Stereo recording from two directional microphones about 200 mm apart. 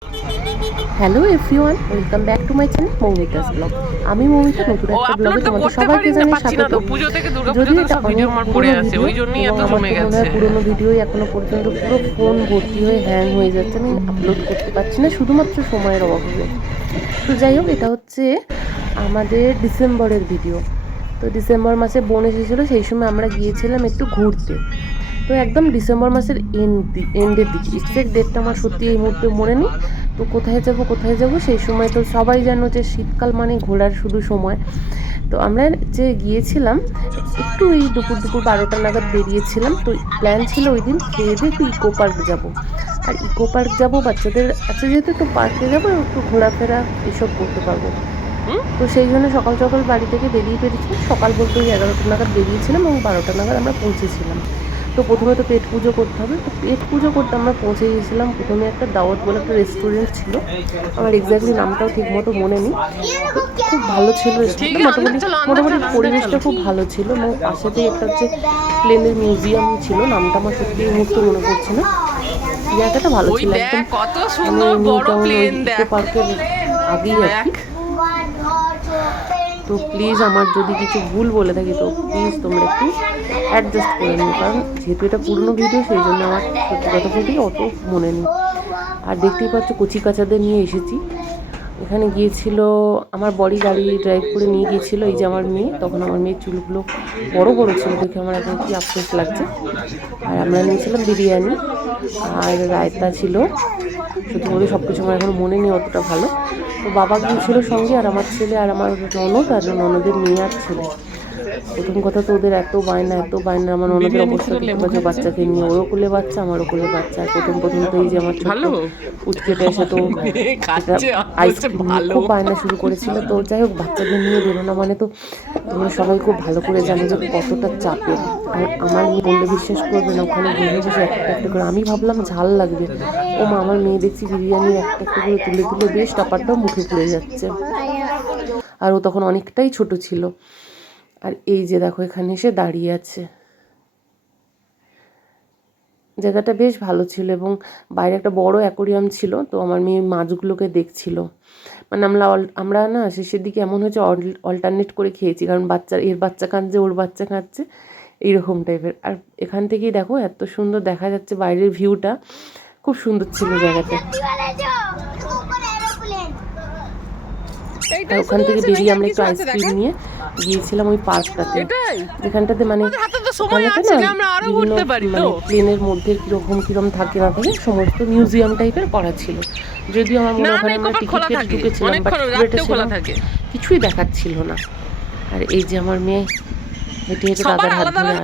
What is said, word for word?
Hello everyone, welcome back to my channel Moumita's blog. আমি মৌমিতা, নতুন একটা ব্লগে তোমাদের সবাইকে জানাই স্বাগত। পুজো থেকে দুর্গা পূজা থেকে সব ভিডিও আমার পড়ে আছে, ওই জন্যই এত জমে গেছে। পুরনো ভিডিওই এখনো পর্যন্ত পুরো ফোন ভর্তি হয়ে হ্যাং হয়ে যাচ্ছে, আমি আপলোড করতে পারছি না, শুধুমাত্র সময়ের অভাবে। তো যাই হোক, এটা হচ্ছে আমাদের ডিসেম্বরের ভিডিও। তো ডিসেম্বর মাসে বোন এসেছিলো, সেই সময় আমরা গিয়েছিলাম একটু ঘুরতে। তো একদম ডিসেম্বর মাসের এন্ড এন্ডের দিকে, এক্সাক্ট ডেটটা আমার সত্যি এই মুহূর্তে মনে নেই। তো কোথায় যাব কোথায় যাব সেই সময় তো সবাই জানো যে শীতকাল মানে ঘোরার শুধু সময়। তো আমরা যে গিয়েছিলাম একটু এই দুপুর দুপুর বারোটা নাগাদ বেরিয়েছিলাম। তো প্ল্যান ছিল ওই দিন খেয়ে দিয়ে একটু ইকো পার্ক যাবো। আর ইকো পার্ক যাবো বাচ্চাদের আছে যেহেতু, একটু পার্কে যাবো, একটু ঘোরাফেরা এসব করতে পারবো। তো সেই জন্য সকাল সকাল বাড়ি থেকে বেরিয়ে পেরেছিলাম। সকাল বলতে ওই এগারোটা নাগাদ বেরিয়েছিলাম এবং বারোটা নাগাদ আমরা পৌঁছেছিলাম। তো প্রথমে তো পেট পুজো করতে হবে। তো পেট পুজো করতে আমরা পৌঁছে গিয়েছিলাম প্রথমে একটা দাওয়াত বলে একটা রেস্টুরেন্ট ছিল, আমার এক্স্যাক্টলি নামটাও ঠিক মতো মনে নেই। তো খুব ভালো ছিল রেস্টুরেন্টটা, মোটামুটি মোটামুটি পরিবেশটা খুব ভালো ছিল। এবং পাশেতেই একটা হচ্ছে প্লেনের মিউজিয়াম ছিল, নামটা আমার সত্যি এই মুহূর্তে মনে পড়ছে না। জায়গাটা ভালো ছিল, একদম মানে নিউ পার্কের আগেই আর কি। তো প্লিজ আমার যদি কিছু ভুল বলে থাকি তো প্লিজ তোমরা একটু অ্যাডজাস্ট করে নিও, কারণ যেহেতু এটা পুরনো ভিডিও সেই জন্য আমার সত্যি কথা বলতে অত মনে নেই। আর দেখতেই পাচ্ছ কচি কাচাদের নিয়ে এসেছি। এখানে গিয়েছিল আমার বড়ি, গাড়ি ড্রাইভ করে নিয়ে গিয়েছিলো এই যে আমার মেয়ে। তখন আমার মেয়ের চুলগুলো বড় বড় ছিল দেখে আমার এখন কি আফসোস লাগছে। আর আমরা নিয়েছিলাম বিরিয়ানি আর রায়তা ছিল, সত্যি বলতে সব কিছু আমার এখন মনে নেই অতটা ভালো। তো বাবা গিয়েছিল সঙ্গে, আর আমার ছেলে আর আমার ননদ আর ননদের মেয়ে আর ছেলে। প্রথম কথা তো ওদের এত বায়না এত বায়না, আমার ননদের অবস্থা দেখতে পাচ্ছে বাচ্চাকে নিয়ে, ওরও কোলে বাচ্চা আমারও কোলে বাচ্চা। আর প্রথম প্রথম তো এই যে আমার ছোট উৎকেটে এসে তো আইসক্রিম খুব বায়না শুরু করেছিল। তো যাই হোক, বাচ্চাদের নিয়ে বেরোনো মানে তো তোমরা সবাই খুব ভালো করে জানো যে কতটা চাপের। আর আমার মেয়ে বললে বিশ্বাস করবে না, ওখানে বসে বসে একটা একটা করে আমি ভাবলাম ঝাল লাগবে, ও মা আমার মেয়ে দেখছি বিরিয়ানির একটা একটা করে তুলে তুলে বেশ টাপারটাও মুখে পড়ে যাচ্ছে। আর ও তখন অনেকটাই ছোট ছিল। আর এই যে দেখো এখানে এসে দাঁড়িয়ে আছে, জায়গাটা বেশ ভালো ছিল এবং বাইরে একটা বড় অ্যাকোরিয়াম ছিল। তো আমার মেয়ে মাছগুলোকে দেখছিল। মানে আমরা আমরা না শেষের দিকে এমন হয়েছে অল্টারনেট করে খেয়েছি, কারণ বাচ্চার এর বাচ্চা কাঁদছে ওর বাচ্চা কাঁদছে এইরকম টাইপের। আর এখান থেকেই দেখো এত সুন্দর দেখা যাচ্ছে বাইরের ভিউটা, খুব সুন্দর ছিল জায়গাটা। আর ওখান থেকে বেরিয়ে আমরা একটু আইসক্রিম নিয়ে গিয়েছিলাম ওই পার্কটাতে, যেখানটাতে মানে বিভিন্ন মানে প্লেনের মধ্যে কিরকম কিরকম থাকে না থাকে সমস্ত মিউজিয়াম টাইপের করা ছিল। যদিও আমার মনে ওখানে আমরা টিকিট কেটে ঢুকেছিলাম, বাট কিছুই দেখাচ্ছিল না। আর এই যে আমার মেয়ে হেঁটে হেঁটে দাদার হাত ধরে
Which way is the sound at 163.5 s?
5° left (ahead or behind).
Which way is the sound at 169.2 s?
30° left (ahead or behind).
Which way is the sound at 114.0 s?
30° right (ahead or behind).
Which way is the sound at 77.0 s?
5° right (ahead or behind).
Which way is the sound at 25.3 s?
15° right (ahead or behind).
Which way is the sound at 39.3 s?
15° right (ahead or behind).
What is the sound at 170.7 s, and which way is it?
Speech, 10° right (ahead or behind).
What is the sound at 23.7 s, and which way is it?
Speech, 15° right (ahead or behind).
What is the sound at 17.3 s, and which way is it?
A woman's voice, 20° right (ahead or behind).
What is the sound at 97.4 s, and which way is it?
Speech, 15° right (ahead or behind).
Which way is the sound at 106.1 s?
10° left (ahead or behind).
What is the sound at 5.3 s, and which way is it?
A woman's voice, 5° right (ahead or behind).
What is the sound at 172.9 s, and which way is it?
Speech, centre (ahead or behind).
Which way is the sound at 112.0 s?
10° right (ahead or behind).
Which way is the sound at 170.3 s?
30° right (ahead or behind).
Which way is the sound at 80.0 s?
5° right (ahead or behind).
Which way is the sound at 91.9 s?
10° right (ahead or behind).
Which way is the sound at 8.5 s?
Centre (ahead or behind).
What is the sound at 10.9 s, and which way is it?
Speech, 20° right (ahead or behind).